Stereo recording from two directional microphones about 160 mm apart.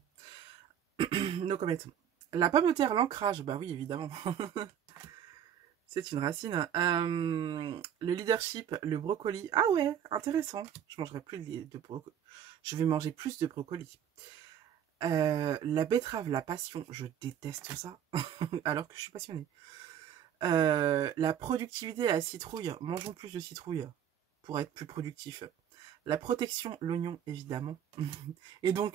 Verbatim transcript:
No comment. La pomme de terre, l'ancrage, bah oui, évidemment. C'est une racine. Euh, le leadership, le brocoli. Ah ouais, intéressant. Je mangerai plus de brocoli. Je vais manger plus de brocoli. Euh, la betterave, la passion. Je déteste ça. Alors que je suis passionnée. Euh, la productivité, la citrouille. Mangeons plus de citrouille pour être plus productif. La protection, l'oignon, évidemment. Et donc,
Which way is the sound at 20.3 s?
25° right (ahead or behind).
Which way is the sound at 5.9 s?
30° right (ahead or behind).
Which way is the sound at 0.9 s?
30° right (ahead or behind).